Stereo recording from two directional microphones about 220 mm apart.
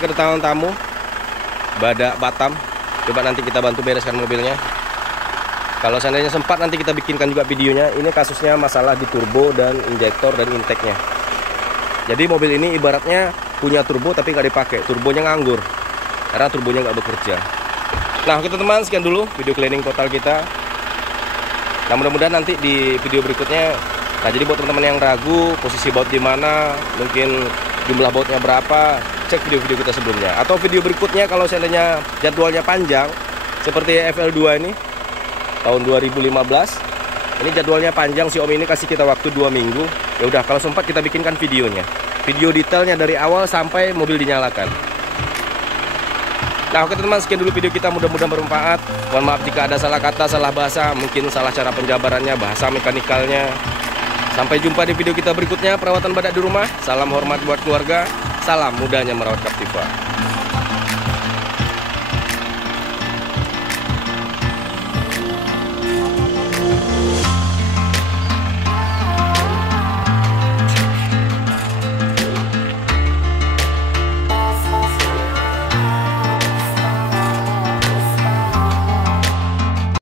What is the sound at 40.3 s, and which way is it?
Speech, 10° left (ahead or behind).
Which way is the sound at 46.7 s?
5° left (ahead or behind).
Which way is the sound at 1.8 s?
Centre (ahead or behind).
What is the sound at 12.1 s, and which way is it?
Speech, 10° left (ahead or behind).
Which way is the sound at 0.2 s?
Centre (ahead or behind).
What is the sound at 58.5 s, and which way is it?
Speech, 5° left (ahead or behind).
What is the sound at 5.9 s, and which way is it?
Speech, 5° left (ahead or behind).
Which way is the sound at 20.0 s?
10° left (ahead or behind).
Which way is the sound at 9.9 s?
15° left (ahead or behind).